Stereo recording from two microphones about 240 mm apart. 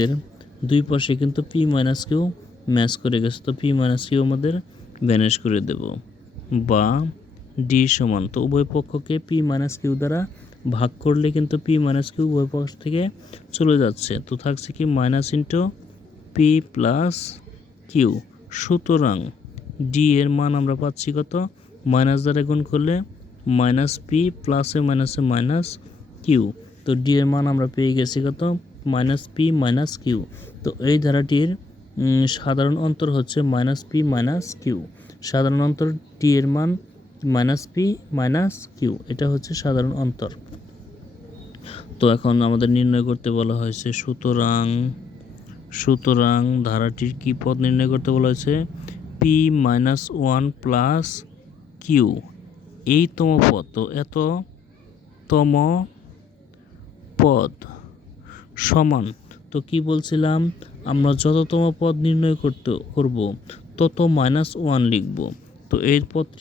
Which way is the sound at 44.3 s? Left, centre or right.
Left.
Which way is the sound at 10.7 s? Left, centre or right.
Left.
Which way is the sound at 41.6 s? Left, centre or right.
Left.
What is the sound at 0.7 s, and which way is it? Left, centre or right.
Speech, left.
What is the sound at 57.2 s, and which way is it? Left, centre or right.
Speech, left.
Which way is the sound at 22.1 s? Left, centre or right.
Left.